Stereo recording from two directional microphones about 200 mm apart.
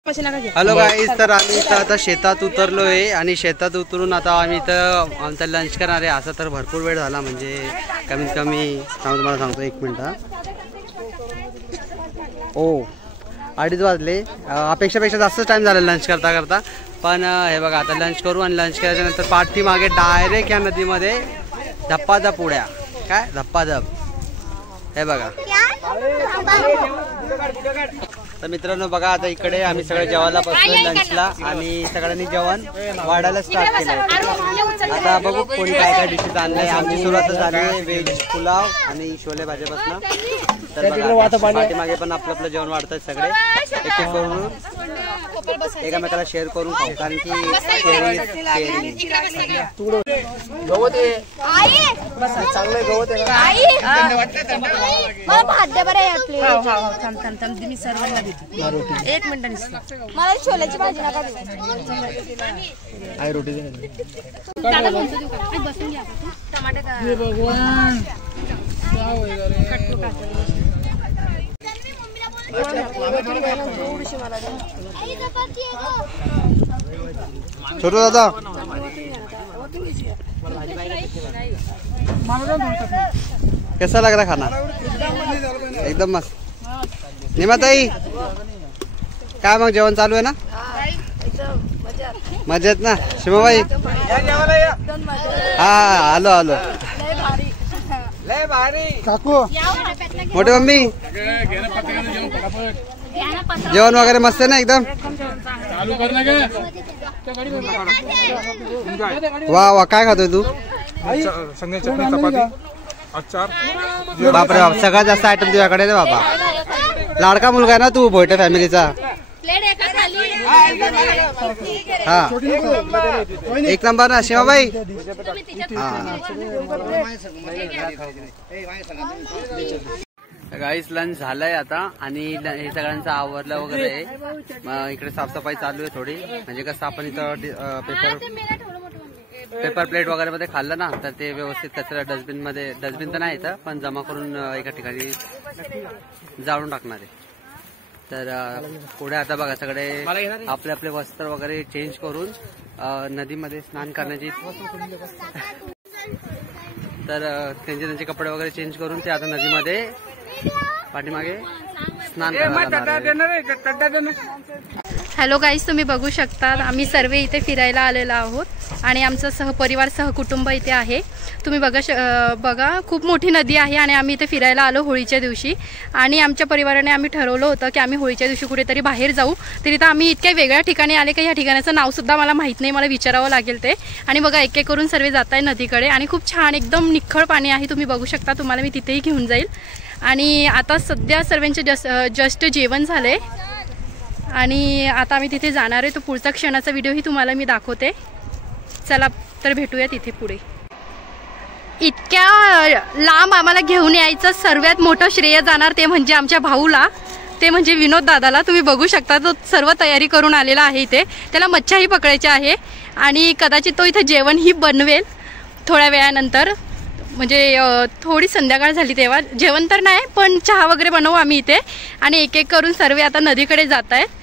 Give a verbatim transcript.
Hello guys, तर आम्ही इथं आता शेतात उतरलो आहे आणि शेतात उतरून आता आम्ही इथं आमचा लंच करणार आहे। असा तर भरपूर वेळ झाला, म्हणजे कमीत कमी तुम्हाला सांगतो एक मिनिट हा ओ अडीच वाजले। अपेक्षापेक्षा जास्तच टाइम झाला लंच करता करता, पण हे बघा आता लंच करू आणि लंच केल्यानंतर पाठी मागे डायरेक्ट या नदीमध्ये धप्पाधप उड्या। काय धप्पाधप हे बघा। तर मित्रांनो बघा, आता इकडे आम्ही सगळे जेवायला बसलो लंचला आणि सगळ्यांनी जेवण वाढायला स्टार्ट केलं। आता बघू कोणी काय काय डिशेस आणले। आमची सुरुवात झाली व्हेज पुलाव आणि छोले भाजीपासून। तर पाठीमागे पण आपलं आपलं जेवण वाढतात सगळे, एक एक करून एकमेकाला शेअर करून खाऊ, कारण की गवत चांगलं गवत मी सर्वांना देते एक मिनिट। मला छोल्याची भाजी नका आई रोटी छोटू दादा कैसा लग रहा खाना? एकदम मस्त। निमाताई काय मग जेवण चालू आहे ना? मजेत ना शिमाबाई? हा आलो आलो। काकू मोठे मम्मी जेवण वगैरे मस्त आहे ना एकदम? वा वा काय खातोय तू? बापरे बाप, सगळ्यात जास्त आयटम तुझ्याकडे रे बाबा। लाडका मुलगा आहे ना तू भोयटे फॅमिलीचा? हा एक नंबर ना शिवाबाई। गाईस लंच झालंय आता आणि हे सगळ्यांचं आवरलं वगैरे आहे। इकडे साफसफाई चालू आहे थोडी, म्हणजे कसं आपण इथं पेपर पेपर प्लेट वगैरे मध्ये खाल्लं ना, तर ते व्यवस्थित कचरा डस्टबिन मध्ये, डस्टबिन तर नाही इथं पण जमा करून एका ठिकाणी जाळून टाकणार आहे। तर पुढे आता बघा सगळे आपले आपले वस्त्र वगैरे चेंज करून नदीमध्ये स्नान करण्याची, तर त्यांचे त्यांचे कपडे वगैरे चेंज करून ते आता नदीमध्ये पाठीमागे स्नान करणार। हॅलो गाईज, तुम्ही बघू शकता आम्ही सर्व इथे फिरायला आलेलो आहोत आणि आमचं सहपरिवार सहकुटुंब इथे आहे। तुम्ही बघा बघा खूप मोठी नदी आहे आणि आम्ही इथे फिरायला आलो होळीच्या दिवशी। आणि आमच्या परिवाराने आम्ही ठरवलं होतं की आम्ही होळीच्या दिवशी कुठेतरी बाहेर जाऊ, तरी तर आम्ही इतक्या वेगळ्या ठिकाणी आले की ह्या ठिकाणाचं नावसुद्धा मला माहीत नाही, मला विचारावं लागेल ते। आणि बघा एक एक करून सर्व जात आहे नदीकडे आणि खूप छान एकदम निखळ पाणी आहे। तुम्ही बघू शकता, तुम्हाला मी तिथेही घेऊन जाईल। आणि आता सध्या सर्वांचे जस्ट जस्ट जेवण झाले आणि आता आम्ही तिथे जाणार आहे। तो पुढचा क्षणाचा व्हिडिओही तुम्हाला मी दाखवते, चला तर भेटूया तिथे पुढे। इतक्या लांब आम्हाला घेऊन यायचं सर्वात मोठं श्रेय जाणार ते म्हणजे आमच्या भाऊला, ते म्हणजे विनोद दादाला। तुम्ही बघू शकता तो सर्व तयारी करून आलेला आहे इथे, त्याला मच्छाही पकडायची आहे आणि कदाचित तो इथे जेवणही बनवेल थोड्या वेळानंतर, म्हणजे थोडी संध्याकाळ झाली तेव्हा। जेवण तर नाही पण चहा वगैरे बनवू आम्ही इथे आणि एक एक करून सर्व आता नदीकडे जात आहेत।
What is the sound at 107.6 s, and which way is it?
A child's voice, 50° right (ahead or behind).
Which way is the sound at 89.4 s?
Centre (ahead or behind).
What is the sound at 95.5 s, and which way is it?
A man's voice, centre (ahead or behind).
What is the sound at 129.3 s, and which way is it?
Speech, 40° left (ahead or behind).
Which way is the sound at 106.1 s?
25° left (ahead or behind).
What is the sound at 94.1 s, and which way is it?
Speech, 15° right (ahead or behind).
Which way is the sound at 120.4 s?
40° left (ahead or behind).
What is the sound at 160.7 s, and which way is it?
Speech, centre (ahead or behind).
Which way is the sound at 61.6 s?
55° left (ahead or behind).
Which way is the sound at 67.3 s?
45° left (ahead or behind).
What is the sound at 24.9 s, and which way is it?
Speech, 5° left (ahead or behind).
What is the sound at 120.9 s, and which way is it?
Speech, 30° left (ahead or behind).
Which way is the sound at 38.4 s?
20° right (ahead or behind).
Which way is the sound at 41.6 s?
10° right (ahead or behind).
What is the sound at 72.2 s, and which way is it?
Speech, 55° left (ahead or behind).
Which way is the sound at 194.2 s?
Centre (ahead or behind).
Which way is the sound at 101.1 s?
55° left (ahead or behind).